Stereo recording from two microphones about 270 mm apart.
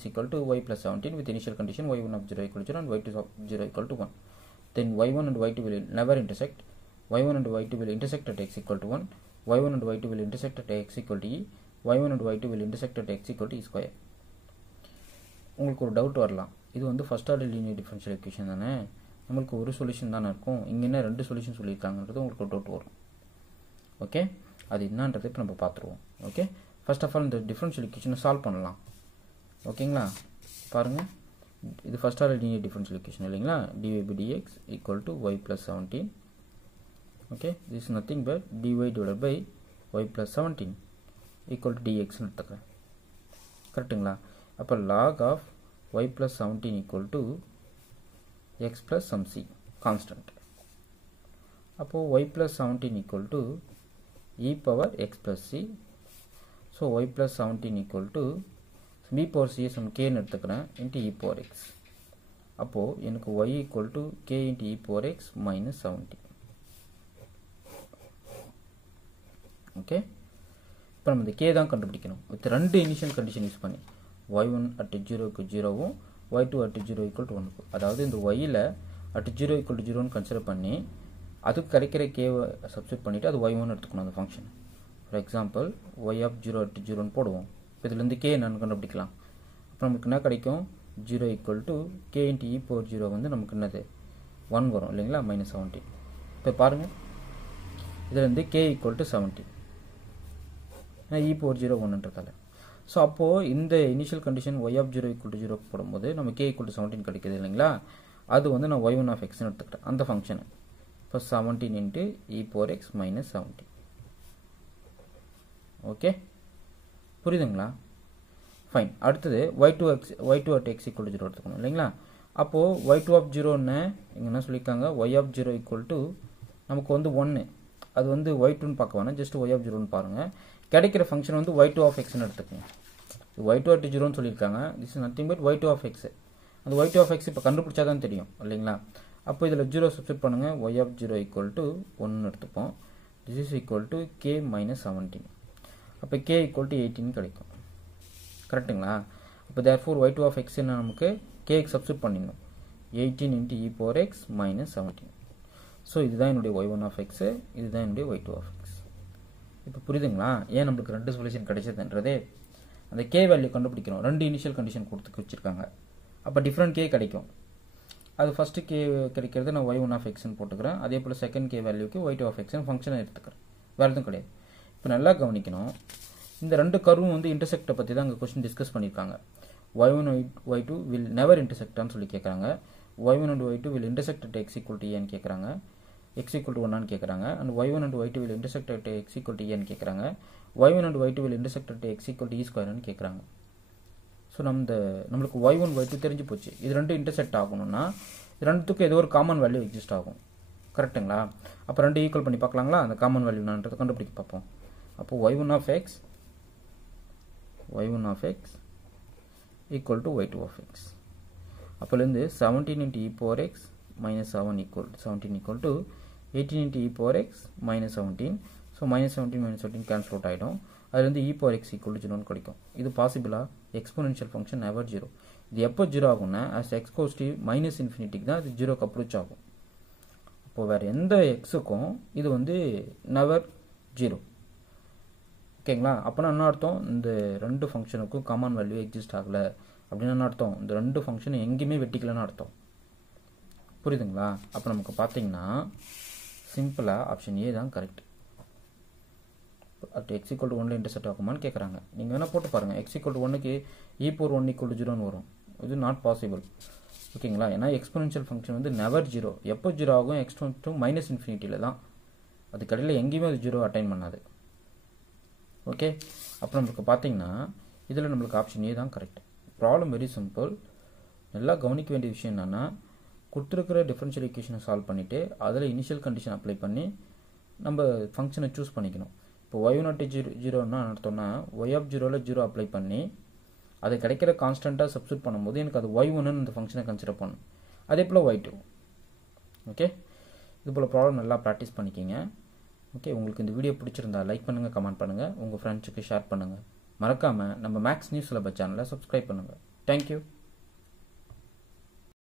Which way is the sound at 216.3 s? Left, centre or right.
Centre.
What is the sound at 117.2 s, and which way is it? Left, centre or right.
Speech, centre.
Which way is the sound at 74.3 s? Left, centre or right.
Centre.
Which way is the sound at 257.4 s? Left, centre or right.
Centre.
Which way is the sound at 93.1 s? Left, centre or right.
Centre.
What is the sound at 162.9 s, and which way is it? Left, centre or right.
Speech, centre.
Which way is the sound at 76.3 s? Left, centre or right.
Centre.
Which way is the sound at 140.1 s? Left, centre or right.
Centre.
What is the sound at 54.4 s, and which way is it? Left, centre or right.
Speech, centre.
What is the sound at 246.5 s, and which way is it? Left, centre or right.
Speech, centre.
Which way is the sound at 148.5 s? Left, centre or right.
Centre.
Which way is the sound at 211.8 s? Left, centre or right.
Centre.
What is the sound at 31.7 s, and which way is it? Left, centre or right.
Speech, centre.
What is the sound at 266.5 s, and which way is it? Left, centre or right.
Speech, centre.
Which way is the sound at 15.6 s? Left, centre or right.
Centre.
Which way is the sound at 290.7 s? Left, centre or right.
Centre.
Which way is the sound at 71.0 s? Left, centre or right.
Centre.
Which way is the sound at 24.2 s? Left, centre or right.
Centre.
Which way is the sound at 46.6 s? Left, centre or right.
Centre.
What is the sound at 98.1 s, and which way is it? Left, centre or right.
Speech, centre.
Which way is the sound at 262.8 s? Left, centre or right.
Centre.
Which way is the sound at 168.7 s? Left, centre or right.
Centre.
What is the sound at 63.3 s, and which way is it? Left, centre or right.
Speech, centre.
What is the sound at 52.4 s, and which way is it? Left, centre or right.
Speech, centre.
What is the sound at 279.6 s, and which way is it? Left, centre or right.
A man's voice, centre.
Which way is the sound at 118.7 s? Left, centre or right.
Centre.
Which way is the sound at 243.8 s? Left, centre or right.
Centre.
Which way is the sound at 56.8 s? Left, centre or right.
Centre.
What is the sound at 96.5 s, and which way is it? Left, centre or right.
Speech, centre.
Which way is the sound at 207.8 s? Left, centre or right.
Centre.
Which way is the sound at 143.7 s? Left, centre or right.
Centre.